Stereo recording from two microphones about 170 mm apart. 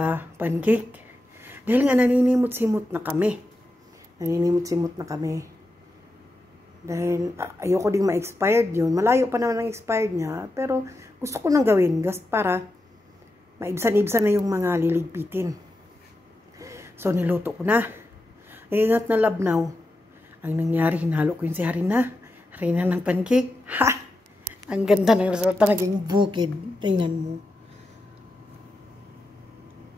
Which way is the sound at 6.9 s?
15° right (ahead or behind).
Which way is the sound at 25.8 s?
25° right (ahead or behind).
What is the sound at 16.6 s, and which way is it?
A woman's voice, 15° right (ahead or behind).